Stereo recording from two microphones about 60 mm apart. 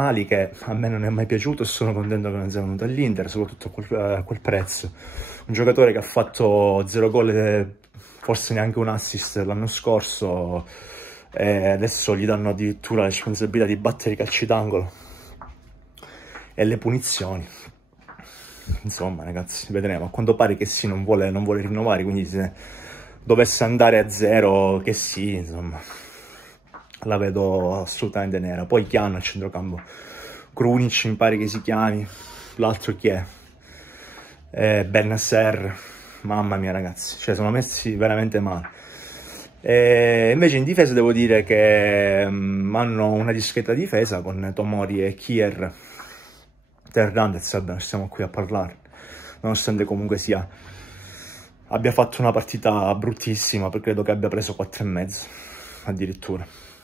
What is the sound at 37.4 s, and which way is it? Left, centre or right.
Speech, left.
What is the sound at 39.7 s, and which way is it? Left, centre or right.
Speech, left.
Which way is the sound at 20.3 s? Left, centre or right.
Left.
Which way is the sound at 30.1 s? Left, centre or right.
Left.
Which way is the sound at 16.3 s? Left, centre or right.
Left.